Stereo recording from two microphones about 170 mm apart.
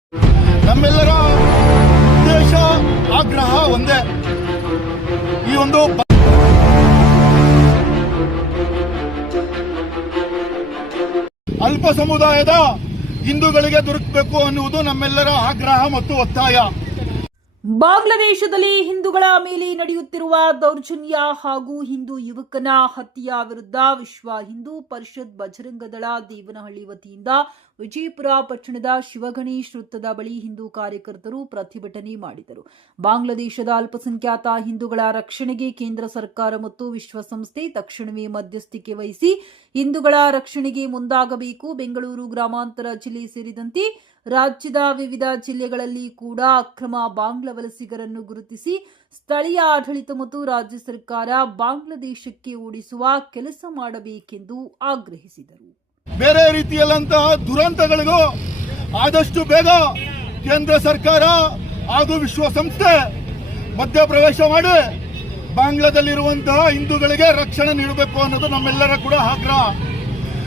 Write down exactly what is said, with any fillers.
ನಮ್ಮೆಲ್ಲರ ಉದ್ದೇಶ ಆಗ್ರಹ ಒಂದೇ. ಈ ಒಂದು ಅಲ್ಪ ಸಮುದಾಯದ ಹಿಂದೂಗಳಿಗೆ ದೊರಕಬೇಕು ಅನ್ನುವುದು ನಮ್ಮೆಲ್ಲರ ಆಗ್ರಹ ಮತ್ತು ಒತ್ತಾಯ. ಬಾಂಗ್ಲಾದೇಶದಲ್ಲಿ ಹಿಂದೂಗಳ ಮೇಲೆ ನಡೆಯುತ್ತಿರುವ ದೌರ್ಜನ್ಯ ಹಾಗೂ ಹಿಂದೂ ಯುವಕನ ಹತ್ಯೆಯ ವಿರುದ್ಧ ವಿಶ್ವ ಹಿಂದೂ ಪರಿಷತ್ ಬಜರಂಗದಳ ದೇವನಹಳ್ಳಿ ವತಿಯಿಂದ ವಿಜಯಪುರ ಪಟ್ಟಣದ ಶಿವಗಣೇಶ್ ವೃತ್ತದ ಬಳಿ ಹಿಂದೂ ಕಾರ್ಯಕರ್ತರು ಪ್ರತಿಭಟನೆ ಮಾಡಿದರು. ಬಾಂಗ್ಲಾದೇಶದ ಅಲ್ಪಸಂಖ್ಯಾತ ಹಿಂದೂಗಳ ರಕ್ಷಣೆಗೆ ಕೇಂದ್ರ ಸರ್ಕಾರ ಮತ್ತು ವಿಶ್ವಸಂಸ್ಥೆ ತಕ್ಷಣವೇ ಮಧ್ಯಸ್ಥಿಕೆ ವಹಿಸಿ ಹಿಂದೂಗಳ ರಕ್ಷಣೆಗೆ ಮುಂದಾಗಬೇಕು. ಬೆಂಗಳೂರು ಗ್ರಾಮಾಂತರ ಜಿಲ್ಲೆ ಸೇರಿದಂತೆ ರಾಜ್ಯದ ವಿವಿಧ ಜಿಲ್ಲೆಗಳಲ್ಲಿ ಕೂಡ ಅಕ್ರಮ ಬಾಂಗ್ಲಾ ವಲಸಿಗರನ್ನು ಗುರುತಿಸಿ ಸ್ಥಳೀಯ ಆಡಳಿತ ಮತ್ತು ರಾಜ್ಯ ಸರ್ಕಾರ ಬಾಂಗ್ಲಾದೇಶಕ್ಕೆ ಓಡಿಸುವ ಕೆಲಸ ಮಾಡಬೇಕೆಂದು ಆಗ್ರಹಿಸಿದರು. ಬೇರೆ ರೀತಿಯಲ್ಲಂತಹ ದುರಂತಗಳಿಗೂ ಆದಷ್ಟು ಬೇಗ ಕೇಂದ್ರ ಸರ್ಕಾರ ಹಾಗೂ ವಿಶ್ವಸಂಸ್ಥೆ ಮಧ್ಯಪ್ರವೇಶ ಮಾಡಿ ಬಾಂಗ್ಲಾದಲ್ಲಿರುವಂತಹ ಹಿಂದೂಗಳಿಗೆ ರಕ್ಷಣೆ ನೀಡಬೇಕು ಅನ್ನೋದು ನಮ್ಮೆಲ್ಲರ ಕೂಡ ಆಗ್ರಹ.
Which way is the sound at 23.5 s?
25° right (ahead or behind).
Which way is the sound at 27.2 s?
35° right (ahead or behind).